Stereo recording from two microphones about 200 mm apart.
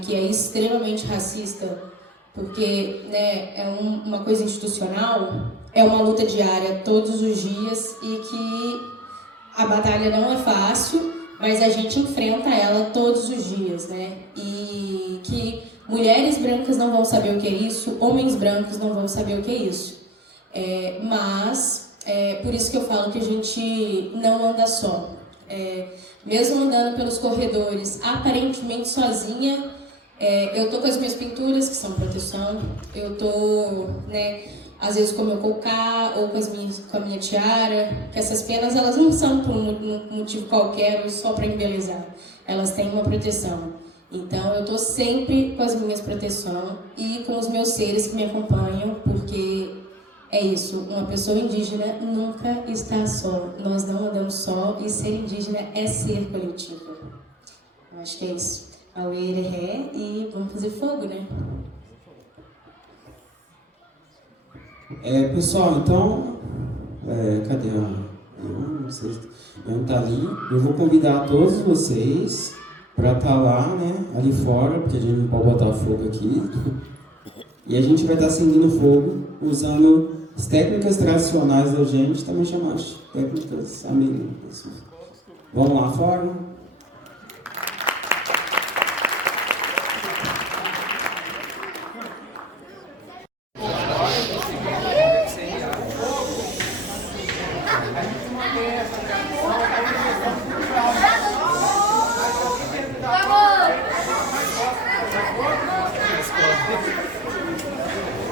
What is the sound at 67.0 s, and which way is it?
A man's voice, 55° right (ahead or behind).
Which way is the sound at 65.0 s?
55° right (ahead or behind).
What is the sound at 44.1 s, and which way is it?
Music, 55° right (ahead or behind).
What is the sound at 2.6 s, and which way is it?
A woman's voice, 55° right (ahead or behind).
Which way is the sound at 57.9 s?
55° right (ahead or behind).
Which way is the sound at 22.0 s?
55° right (ahead or behind).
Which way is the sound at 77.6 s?
55° right (ahead or behind).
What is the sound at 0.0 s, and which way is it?
A woman's voice, 55° right (ahead or behind).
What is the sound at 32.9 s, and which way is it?
Speech, 55° right (ahead or behind).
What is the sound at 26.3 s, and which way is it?
Speech, 55° right (ahead or behind).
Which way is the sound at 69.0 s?
60° right (ahead or behind).